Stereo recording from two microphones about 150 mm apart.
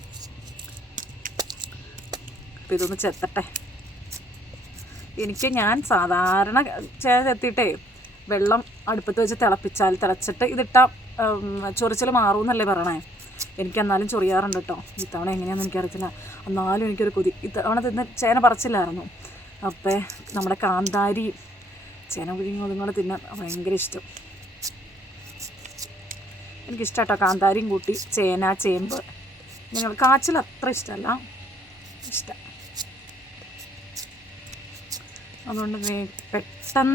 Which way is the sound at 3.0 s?
15° left (ahead or behind).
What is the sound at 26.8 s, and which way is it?
Speech, 15° left (ahead or behind).